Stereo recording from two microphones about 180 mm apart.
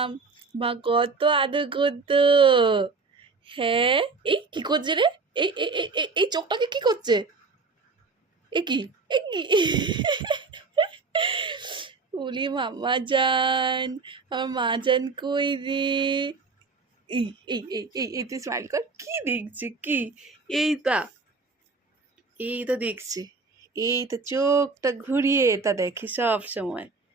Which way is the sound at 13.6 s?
25° right (ahead or behind).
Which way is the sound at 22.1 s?
10° right (ahead or behind).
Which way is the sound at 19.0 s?
15° right (ahead or behind).